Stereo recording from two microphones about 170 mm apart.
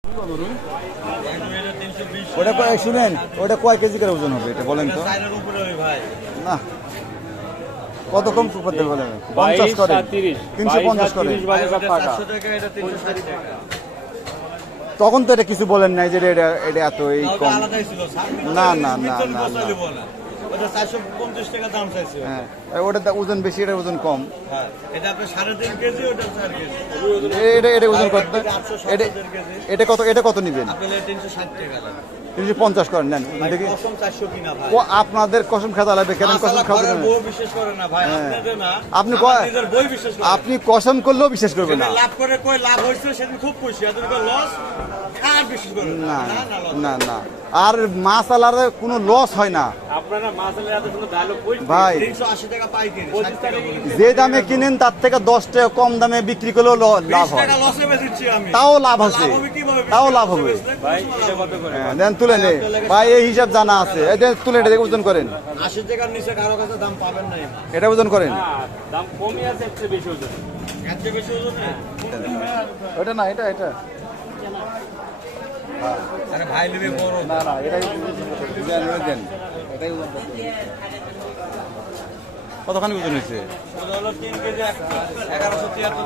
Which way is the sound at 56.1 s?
25° left (ahead or behind).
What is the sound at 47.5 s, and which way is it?
A man's voice, centre (ahead or behind).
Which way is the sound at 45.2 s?
75° left (ahead or behind).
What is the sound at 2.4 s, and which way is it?
A man's voice, 10° left (ahead or behind).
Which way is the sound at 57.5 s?
65° left (ahead or behind).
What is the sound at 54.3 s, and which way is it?
A man's voice, 25° left (ahead or behind).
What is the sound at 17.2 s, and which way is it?
A man's voice, 50° left (ahead or behind).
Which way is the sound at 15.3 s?
35° left (ahead or behind).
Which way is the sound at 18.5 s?
5° left (ahead or behind).